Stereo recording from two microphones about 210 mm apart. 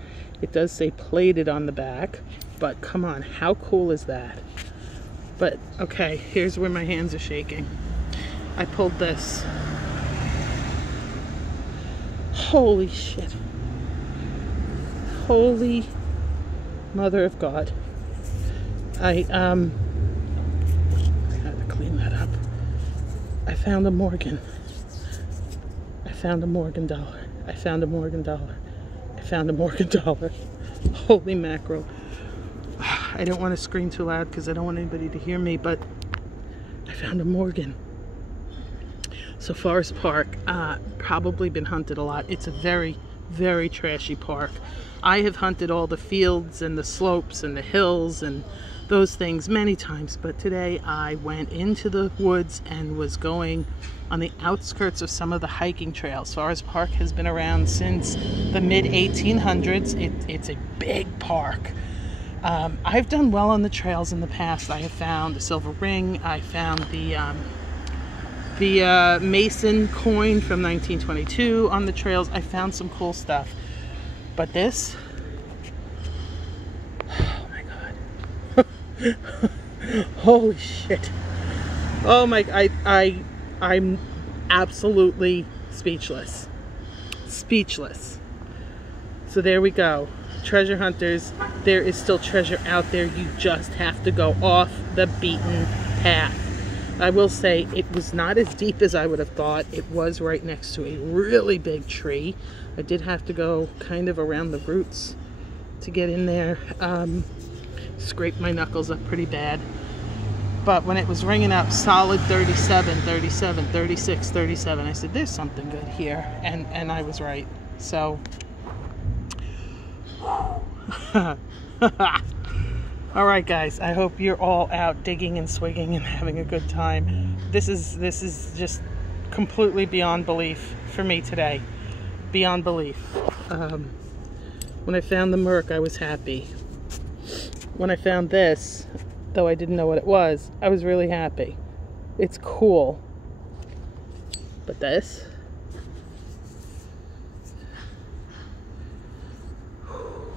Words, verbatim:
It does say plated on the back, but come on, how cool is that? But okay, here's where my hands are shaking. I pulled this. Holy shit. Holy Mother of God. I, um, I had to clean that up. I found a Morgan. I found a Morgan dollar. I found a Morgan dollar. I found a Morgan dollar. Holy mackerel. I don't want to scream too loud because I don't want anybody to hear me, but I found a Morgan. So Forest Park, uh, probably been hunted a lot. It's a very, very trashy park. I have hunted all the fields and the slopes and the hills and those things many times, but today I went into the woods and was going on the outskirts of some of the hiking trails. Forest Park has been around since the mid eighteen hundreds. It, it's a big park. Um, I've done well on the trails in the past. I have found the silver ring. I found the um, the uh, Mason coin from nineteen twenty-two on the trails. I found some cool stuff. But this, oh my God. Holy shit. Oh my, I, I, I'm absolutely speechless. Speechless. So there we go. Treasure hunters, there is still treasure out there. You just have to go off the beaten path. I will say it was not as deep as I would have thought. It was right next to a really big tree. I did have to go kind of around the roots to get in there. Um, scraped my knuckles up pretty bad. But when it was ringing up solid thirty-seven, thirty-seven, thirty-six, thirty-seven, I said, there's something good here. And, and I was right. So, all right, guys, I hope you're all out digging and swigging and having a good time. This is, this is just completely beyond belief for me today. Beyond belief. Um, when I found the Merc, I was happy. When I found this, though I didn't know what it was, I was really happy. It's cool. But this?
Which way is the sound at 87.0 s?
5° left (ahead or behind).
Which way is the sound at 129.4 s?
10° left (ahead or behind).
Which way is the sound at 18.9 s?
Centre (ahead or behind).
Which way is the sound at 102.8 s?
Centre (ahead or behind).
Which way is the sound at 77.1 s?
Centre (ahead or behind).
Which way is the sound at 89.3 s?
5° left (ahead or behind).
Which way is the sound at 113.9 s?
Centre (ahead or behind).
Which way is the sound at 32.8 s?
Centre (ahead or behind).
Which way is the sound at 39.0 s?
Centre (ahead or behind).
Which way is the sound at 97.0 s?
5° left (ahead or behind).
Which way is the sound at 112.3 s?
60° left (ahead or behind).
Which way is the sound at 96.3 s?
55° left (ahead or behind).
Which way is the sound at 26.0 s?
Centre (ahead or behind).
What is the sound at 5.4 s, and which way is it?
Speech, 5° right (ahead or behind).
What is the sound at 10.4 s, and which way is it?
Vehicle, 55° left (ahead or behind).